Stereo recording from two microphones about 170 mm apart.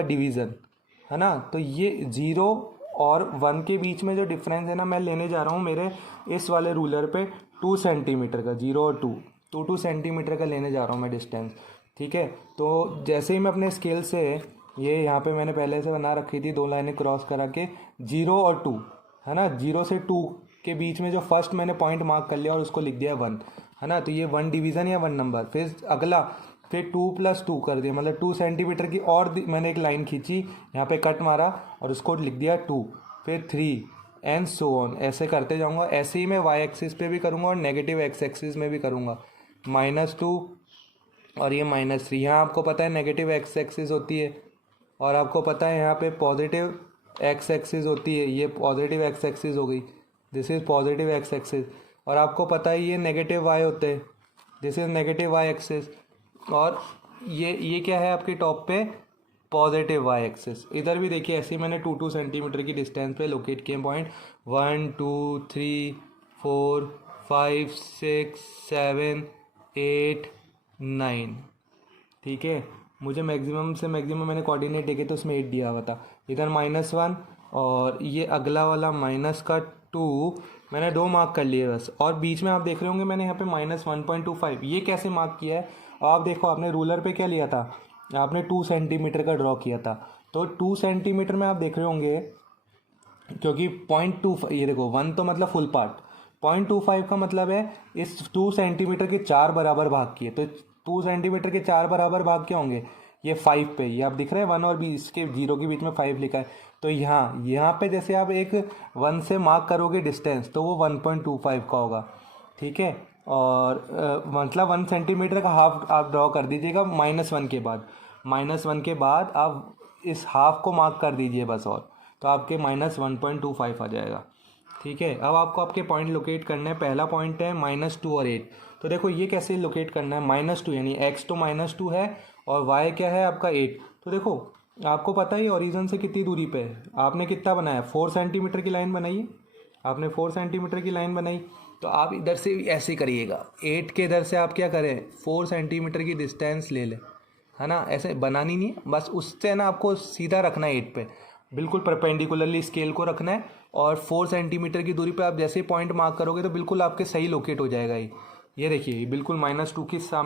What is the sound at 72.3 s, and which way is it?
Speech, 45° left (ahead or behind).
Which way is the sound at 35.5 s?
60° left (ahead or behind).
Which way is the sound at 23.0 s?
45° left (ahead or behind).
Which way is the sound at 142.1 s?
70° left (ahead or behind).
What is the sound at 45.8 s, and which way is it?
Speech, 50° left (ahead or behind).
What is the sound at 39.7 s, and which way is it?
A man's voice, 50° left (ahead or behind).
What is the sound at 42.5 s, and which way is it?
A man's voice, 55° left (ahead or behind).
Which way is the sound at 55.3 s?
65° left (ahead or behind).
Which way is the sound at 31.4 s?
55° left (ahead or behind).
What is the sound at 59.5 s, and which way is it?
Speech, 70° left (ahead or behind).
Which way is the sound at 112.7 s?
45° left (ahead or behind).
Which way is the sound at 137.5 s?
40° left (ahead or behind).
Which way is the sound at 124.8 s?
50° left (ahead or behind).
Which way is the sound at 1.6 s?
30° left (ahead or behind).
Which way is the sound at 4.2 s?
40° left (ahead or behind).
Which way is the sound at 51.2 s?
35° left (ahead or behind).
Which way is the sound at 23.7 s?
60° left (ahead or behind).